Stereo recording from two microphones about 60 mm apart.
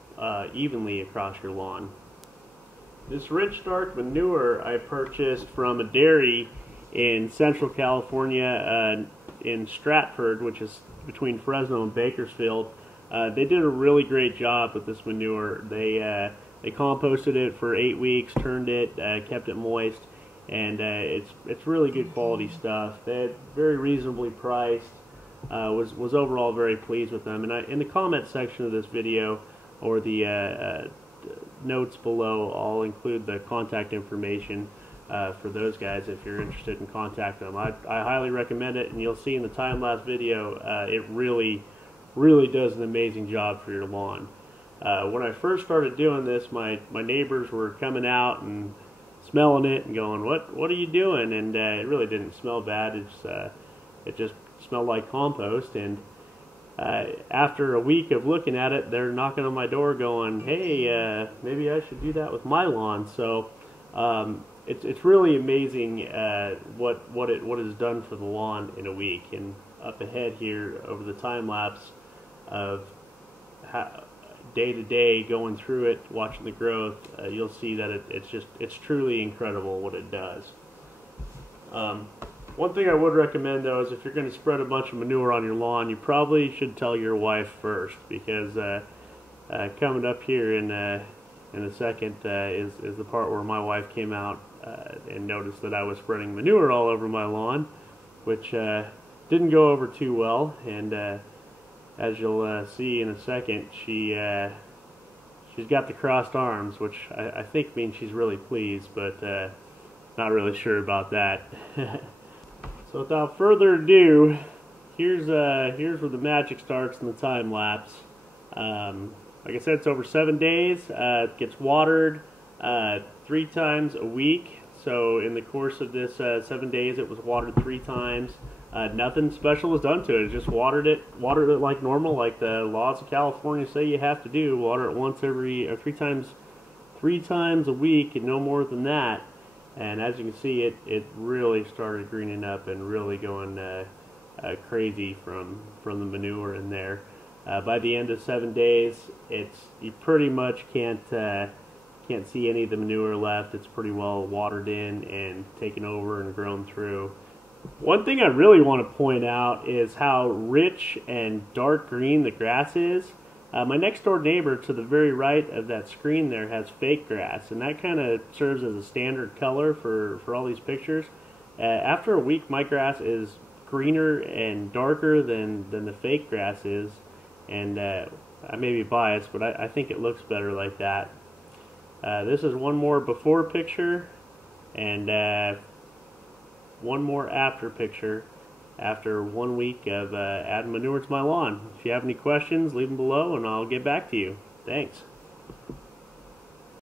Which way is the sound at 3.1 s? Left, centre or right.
Right.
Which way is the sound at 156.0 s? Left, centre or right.
Centre.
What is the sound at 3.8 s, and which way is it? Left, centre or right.
Speech, right.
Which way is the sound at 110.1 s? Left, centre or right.
Centre.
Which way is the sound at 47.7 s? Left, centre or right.
Right.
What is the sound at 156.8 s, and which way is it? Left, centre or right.
A man's voice, right.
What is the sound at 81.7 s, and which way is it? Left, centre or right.
Speech, right.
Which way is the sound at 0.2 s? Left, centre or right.
Right.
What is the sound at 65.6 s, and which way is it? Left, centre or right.
Speech, right.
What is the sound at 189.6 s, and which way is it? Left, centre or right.
Speech, right.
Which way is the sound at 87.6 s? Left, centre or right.
Centre.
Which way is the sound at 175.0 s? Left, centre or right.
Centre.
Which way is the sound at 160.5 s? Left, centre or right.
Right.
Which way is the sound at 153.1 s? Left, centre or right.
Right.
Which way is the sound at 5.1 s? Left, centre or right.
Right.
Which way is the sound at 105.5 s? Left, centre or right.
Right.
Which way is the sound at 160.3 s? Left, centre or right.
Centre.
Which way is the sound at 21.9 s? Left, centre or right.
Right.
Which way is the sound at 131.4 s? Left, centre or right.
Right.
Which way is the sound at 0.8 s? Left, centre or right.
Right.